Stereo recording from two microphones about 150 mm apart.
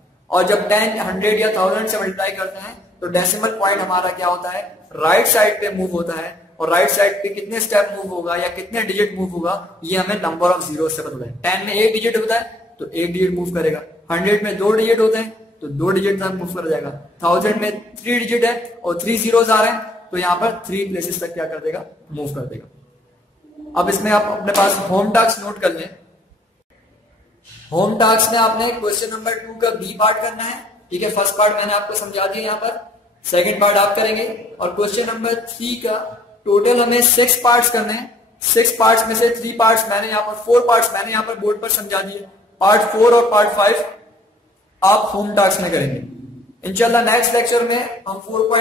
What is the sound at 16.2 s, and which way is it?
Speech, 10° left (ahead or behind).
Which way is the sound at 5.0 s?
15° left (ahead or behind).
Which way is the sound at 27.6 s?
30° left (ahead or behind).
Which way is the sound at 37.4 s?
25° left (ahead or behind).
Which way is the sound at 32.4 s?
40° left (ahead or behind).